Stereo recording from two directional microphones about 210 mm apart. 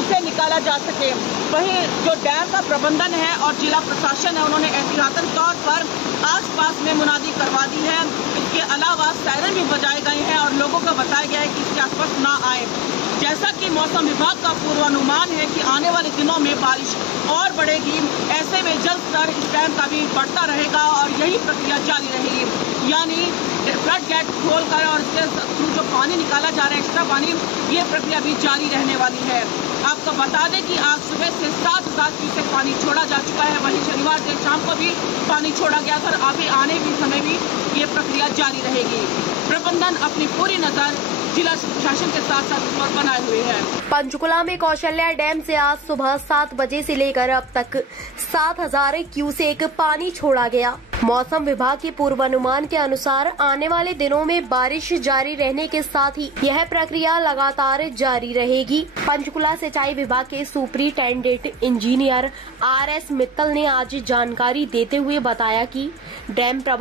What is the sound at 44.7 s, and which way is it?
A woman's voice, 10° right (ahead or behind).